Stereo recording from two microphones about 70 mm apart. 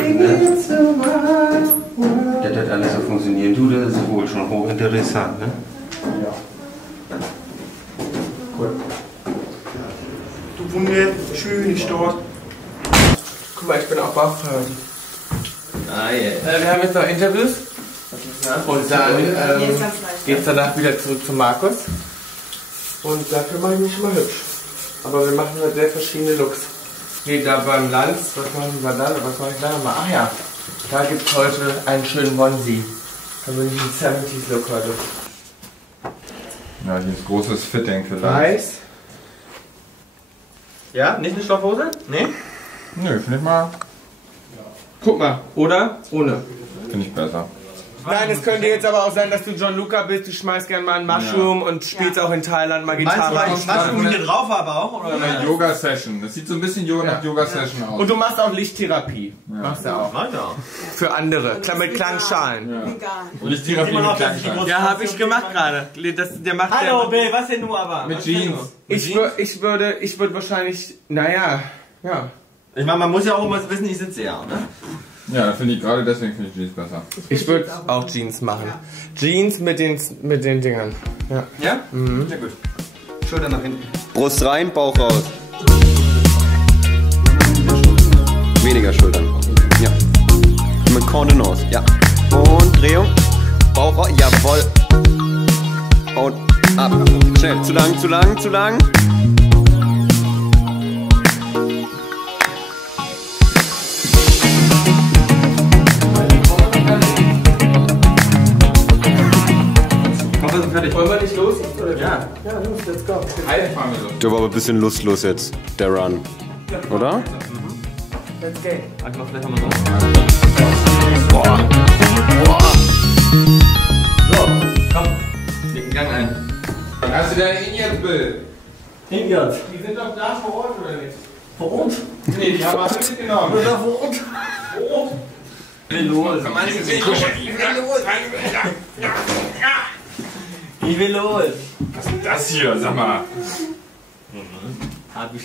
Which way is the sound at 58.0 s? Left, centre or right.
Right.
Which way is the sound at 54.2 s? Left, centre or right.
Centre.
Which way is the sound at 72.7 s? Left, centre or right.
Centre.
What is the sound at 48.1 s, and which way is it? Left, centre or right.
A man's voice, right.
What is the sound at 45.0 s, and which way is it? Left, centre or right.
Speech, centre.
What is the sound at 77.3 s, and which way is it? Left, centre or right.
Speech, right.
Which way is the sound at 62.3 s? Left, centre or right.
Right.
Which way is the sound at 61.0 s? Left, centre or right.
Right.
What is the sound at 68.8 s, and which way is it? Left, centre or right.
Speech, right.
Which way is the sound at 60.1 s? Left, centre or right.
Centre.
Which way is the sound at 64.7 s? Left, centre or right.
Centre.